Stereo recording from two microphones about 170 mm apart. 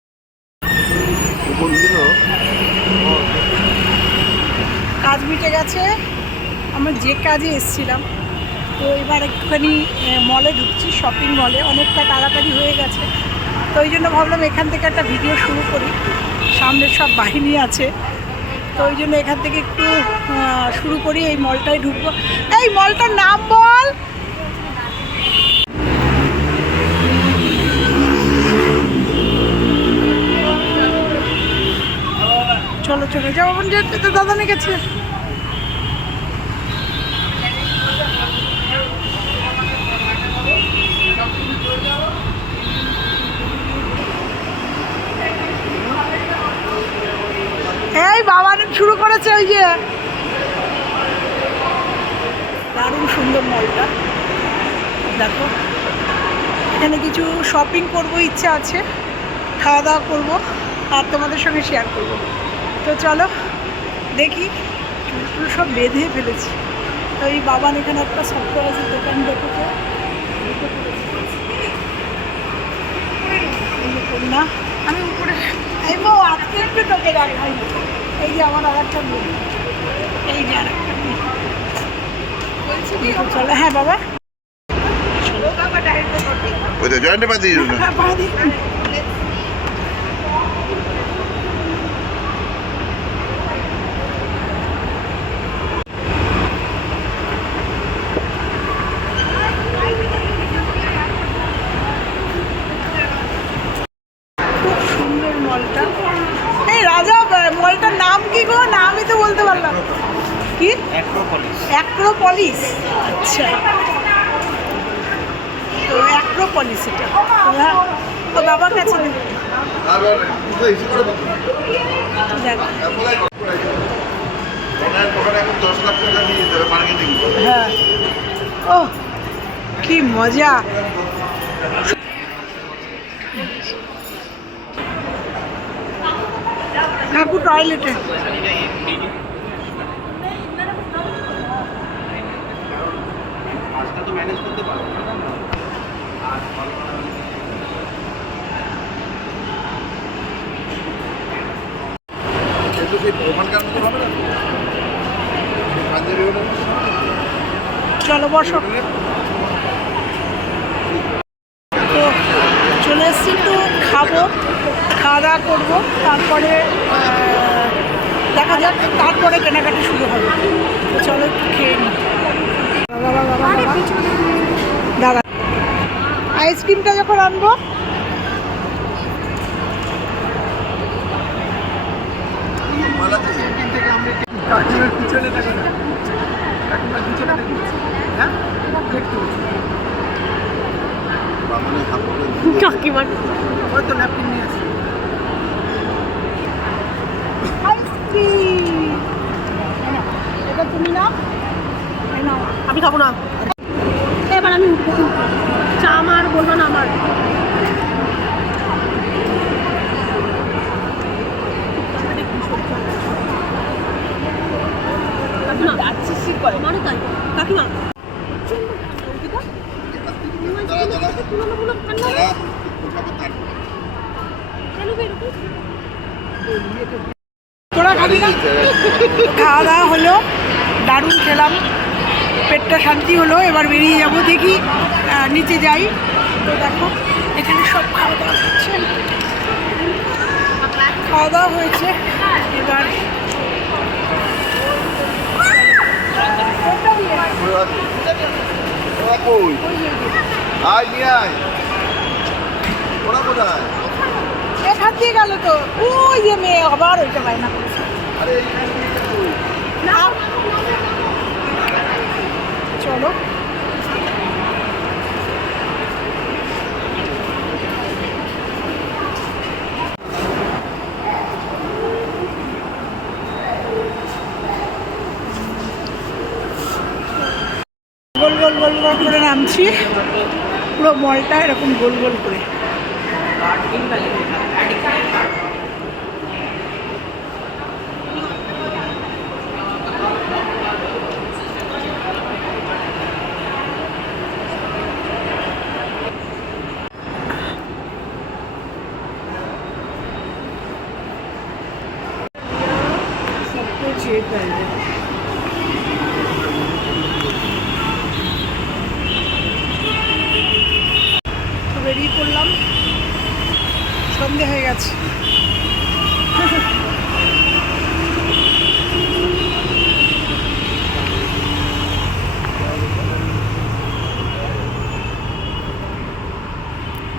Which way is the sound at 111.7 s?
Centre (ahead or behind).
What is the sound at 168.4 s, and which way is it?
Speech, 5° left (ahead or behind).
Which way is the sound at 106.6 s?
5° left (ahead or behind).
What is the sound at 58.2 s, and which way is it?
Speech, centre (ahead or behind).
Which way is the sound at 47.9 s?
20° right (ahead or behind).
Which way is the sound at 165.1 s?
5° left (ahead or behind).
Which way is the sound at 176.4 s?
20° right (ahead or behind).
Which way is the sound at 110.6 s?
Centre (ahead or behind).